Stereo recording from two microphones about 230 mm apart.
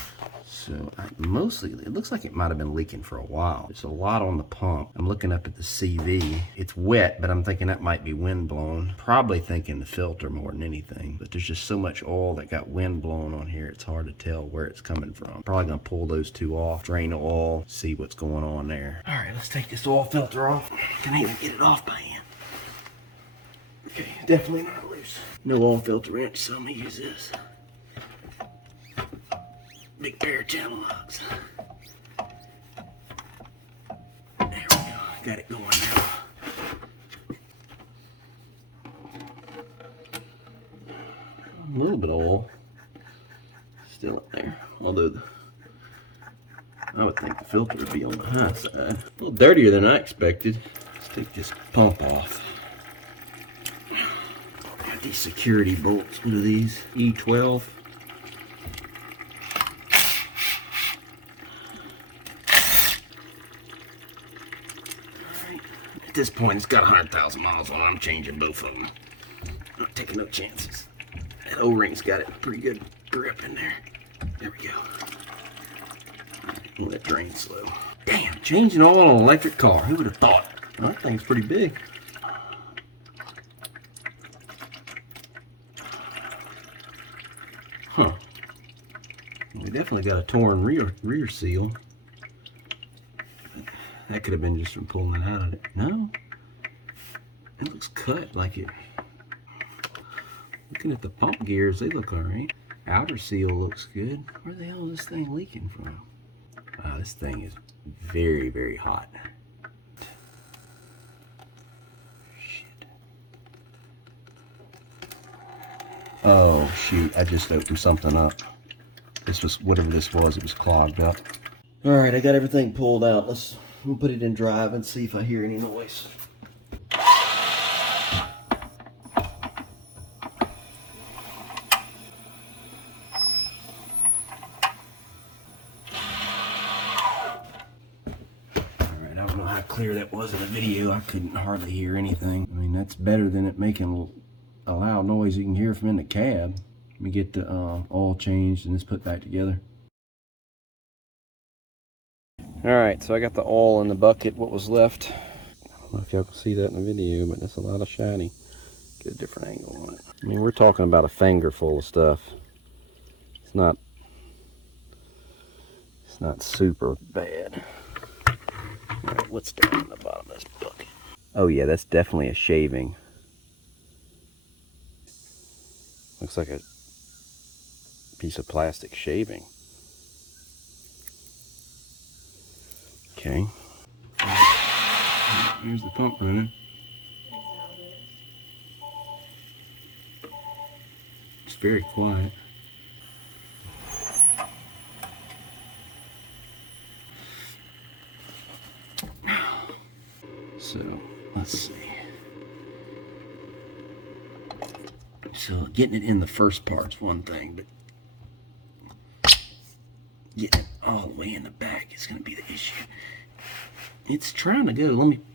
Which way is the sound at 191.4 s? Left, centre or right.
Right.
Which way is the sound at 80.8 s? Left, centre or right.
Right.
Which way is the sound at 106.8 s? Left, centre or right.
Right.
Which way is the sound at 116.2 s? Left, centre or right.
Right.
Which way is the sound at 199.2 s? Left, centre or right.
Right.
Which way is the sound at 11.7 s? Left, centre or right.
Centre.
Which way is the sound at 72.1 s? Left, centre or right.
Right.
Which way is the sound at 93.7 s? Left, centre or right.
Right.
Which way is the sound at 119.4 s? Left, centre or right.
Right.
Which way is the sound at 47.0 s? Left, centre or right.
Right.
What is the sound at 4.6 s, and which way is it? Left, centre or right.
Speech, centre.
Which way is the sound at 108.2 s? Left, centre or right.
Right.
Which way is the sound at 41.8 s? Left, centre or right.
Right.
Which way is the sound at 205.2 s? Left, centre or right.
Right.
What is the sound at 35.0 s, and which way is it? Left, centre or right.
Speech, right.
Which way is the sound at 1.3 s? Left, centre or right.
Centre.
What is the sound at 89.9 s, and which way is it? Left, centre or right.
Speech, right.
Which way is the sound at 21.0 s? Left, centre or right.
Right.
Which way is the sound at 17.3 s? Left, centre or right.
Right.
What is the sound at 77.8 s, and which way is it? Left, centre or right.
Speech, right.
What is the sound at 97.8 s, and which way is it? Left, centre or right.
Speech, right.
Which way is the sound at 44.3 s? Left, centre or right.
Right.